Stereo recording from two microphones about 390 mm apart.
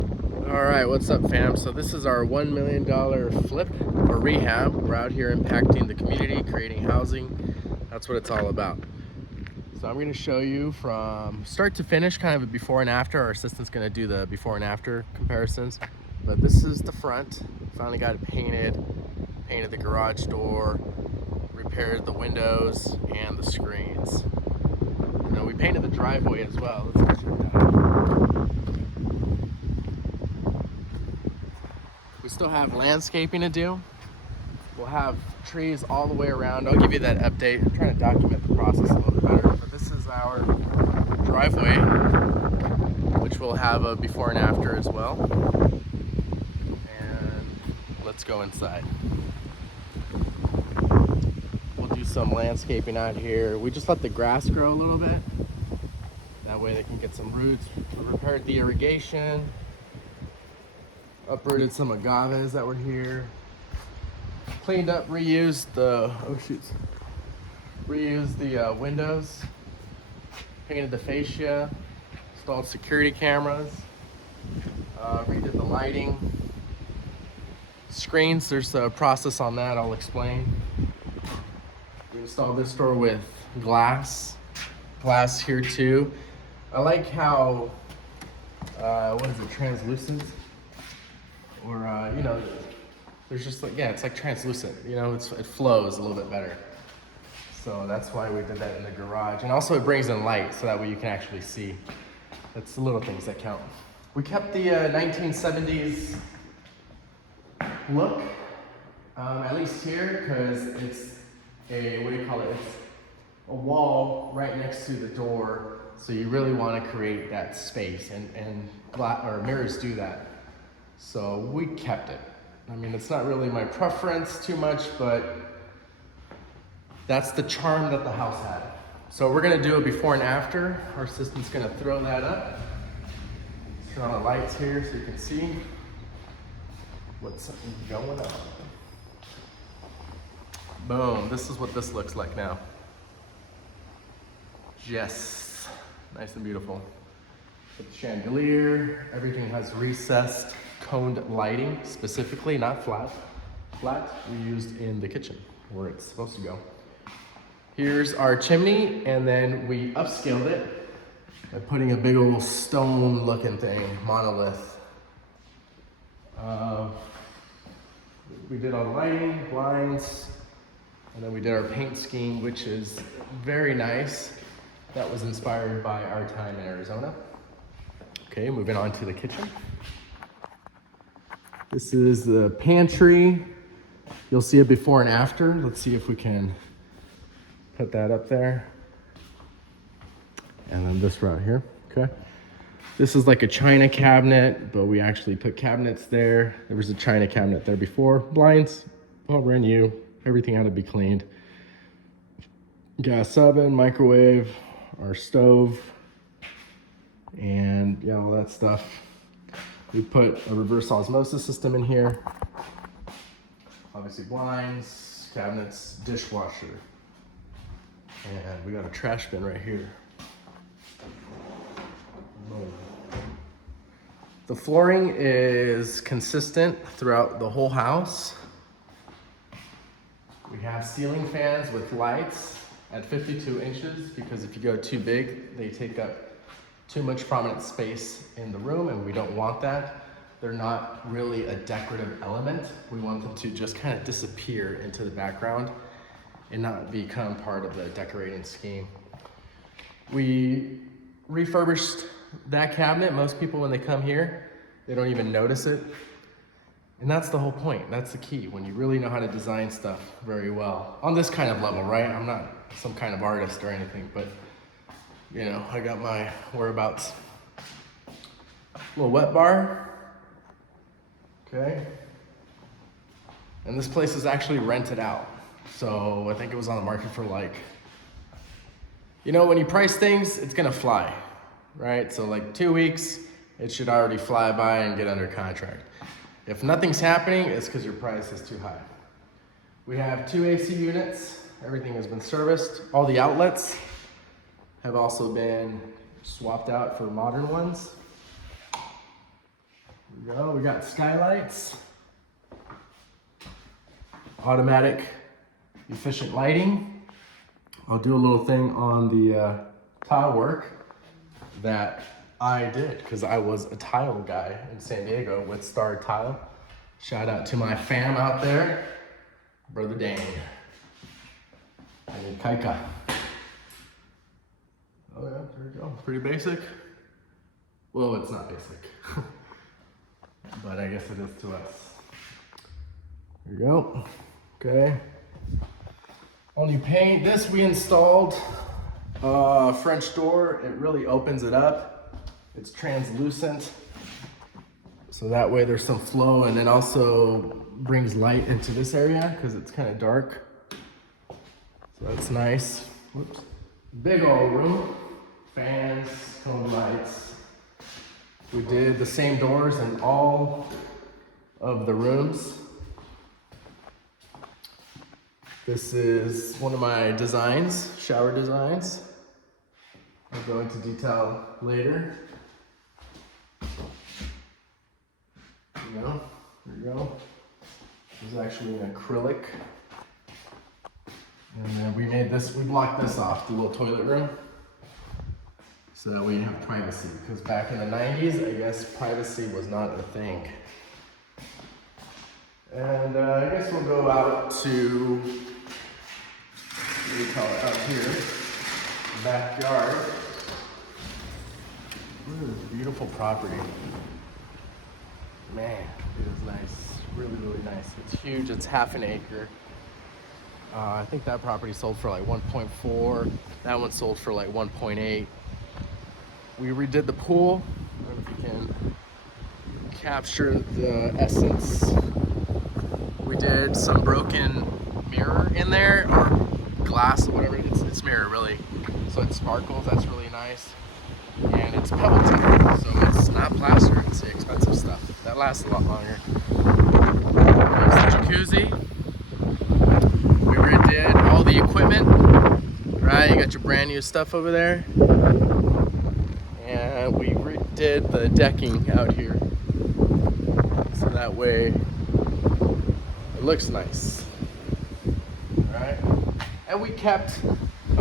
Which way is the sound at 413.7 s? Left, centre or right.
Centre.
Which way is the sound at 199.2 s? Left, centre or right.
Right.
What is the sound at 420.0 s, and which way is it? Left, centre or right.
Speech, centre.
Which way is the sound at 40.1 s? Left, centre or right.
Right.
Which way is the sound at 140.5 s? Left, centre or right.
Centre.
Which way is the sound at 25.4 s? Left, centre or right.
Centre.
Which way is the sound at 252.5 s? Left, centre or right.
Centre.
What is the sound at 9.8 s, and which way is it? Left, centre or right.
Speech, centre.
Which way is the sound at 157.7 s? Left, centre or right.
Centre.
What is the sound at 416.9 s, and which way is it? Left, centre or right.
Speech, centre.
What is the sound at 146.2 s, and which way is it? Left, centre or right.
A man's voice, centre.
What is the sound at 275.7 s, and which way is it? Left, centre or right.
A man's voice, centre.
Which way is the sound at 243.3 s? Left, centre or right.
Centre.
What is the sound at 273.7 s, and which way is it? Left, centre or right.
A man's voice, centre.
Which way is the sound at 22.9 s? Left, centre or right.
Centre.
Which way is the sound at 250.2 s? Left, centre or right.
Centre.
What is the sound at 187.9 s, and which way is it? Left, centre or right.
Speech, centre.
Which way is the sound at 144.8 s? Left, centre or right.
Centre.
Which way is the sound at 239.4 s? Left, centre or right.
Centre.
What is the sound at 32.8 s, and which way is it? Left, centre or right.
Speech, centre.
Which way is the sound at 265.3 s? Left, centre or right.
Centre.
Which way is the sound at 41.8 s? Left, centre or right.
Right.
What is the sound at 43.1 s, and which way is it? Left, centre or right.
Speech, centre.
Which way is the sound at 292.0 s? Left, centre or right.
Centre.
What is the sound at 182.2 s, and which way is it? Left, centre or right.
Speech, right.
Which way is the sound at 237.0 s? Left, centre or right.
Centre.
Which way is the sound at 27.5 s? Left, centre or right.
Centre.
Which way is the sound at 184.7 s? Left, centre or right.
Centre.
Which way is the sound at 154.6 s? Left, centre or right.
Centre.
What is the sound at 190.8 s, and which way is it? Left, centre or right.
Speech, right.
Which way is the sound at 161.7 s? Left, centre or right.
Centre.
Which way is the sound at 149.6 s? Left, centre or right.
Centre.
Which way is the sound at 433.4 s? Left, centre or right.
Centre.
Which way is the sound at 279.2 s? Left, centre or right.
Centre.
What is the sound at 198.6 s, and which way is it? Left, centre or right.
Speech, centre.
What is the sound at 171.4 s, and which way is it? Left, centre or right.
Speech, centre.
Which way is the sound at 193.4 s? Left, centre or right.
Right.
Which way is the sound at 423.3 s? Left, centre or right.
Centre.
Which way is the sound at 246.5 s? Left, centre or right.
Centre.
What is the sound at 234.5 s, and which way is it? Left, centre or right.
Speech, centre.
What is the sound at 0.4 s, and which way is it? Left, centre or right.
Speech, centre.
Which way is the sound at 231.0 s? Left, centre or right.
Centre.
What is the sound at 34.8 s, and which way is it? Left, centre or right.
Speech, centre.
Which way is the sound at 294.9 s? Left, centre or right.
Centre.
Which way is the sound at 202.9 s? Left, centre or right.
Right.